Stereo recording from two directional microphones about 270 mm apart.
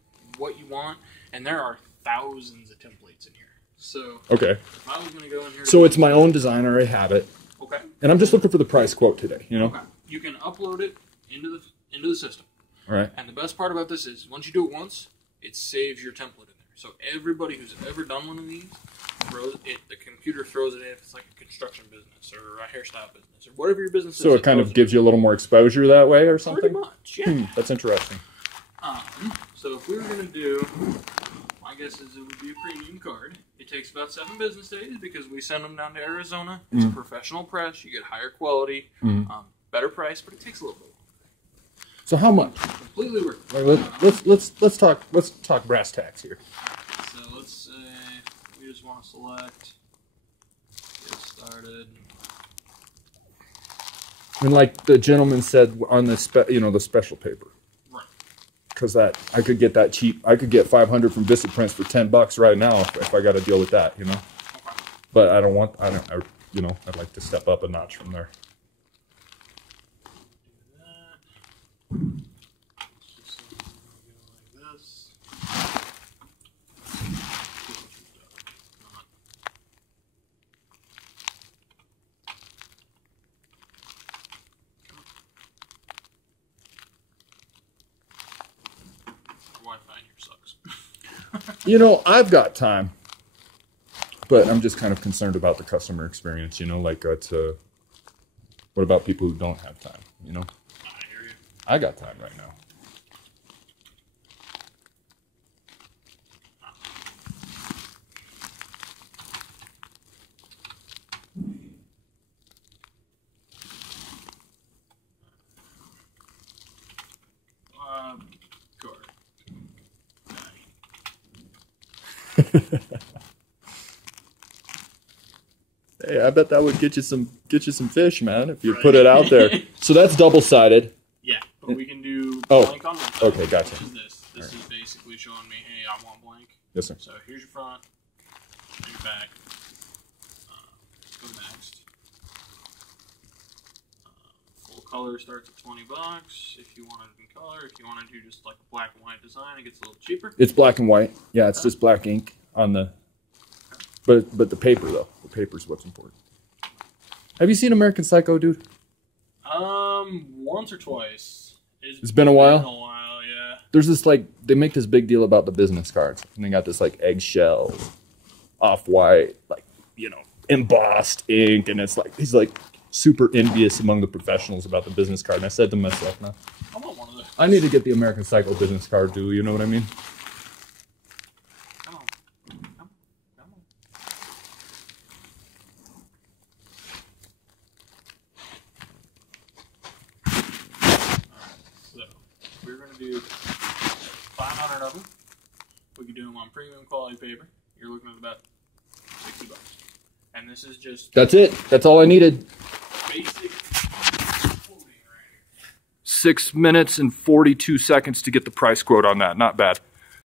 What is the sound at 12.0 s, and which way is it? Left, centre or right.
Speech, centre.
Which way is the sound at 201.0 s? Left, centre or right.
Right.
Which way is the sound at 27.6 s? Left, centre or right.
Right.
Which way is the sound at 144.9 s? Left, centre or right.
Centre.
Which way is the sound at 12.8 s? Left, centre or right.
Right.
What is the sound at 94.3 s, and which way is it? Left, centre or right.
Speech, right.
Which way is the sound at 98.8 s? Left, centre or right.
Right.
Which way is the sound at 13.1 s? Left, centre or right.
Centre.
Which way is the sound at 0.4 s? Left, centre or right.
Centre.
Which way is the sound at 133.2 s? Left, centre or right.
Right.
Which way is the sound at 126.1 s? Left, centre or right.
Right.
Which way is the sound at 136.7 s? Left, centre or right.
Right.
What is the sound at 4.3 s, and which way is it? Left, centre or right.
Speech, right.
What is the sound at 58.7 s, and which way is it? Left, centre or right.
Speech, right.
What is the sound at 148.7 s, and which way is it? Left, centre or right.
Speech, centre.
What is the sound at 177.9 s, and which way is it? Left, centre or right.
Speech, right.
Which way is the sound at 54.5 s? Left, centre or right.
Right.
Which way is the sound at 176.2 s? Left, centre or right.
Right.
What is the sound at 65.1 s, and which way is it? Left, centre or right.
Speech, right.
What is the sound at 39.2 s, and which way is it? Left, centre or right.
Speech, centre.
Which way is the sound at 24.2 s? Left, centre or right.
Right.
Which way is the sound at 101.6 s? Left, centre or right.
Right.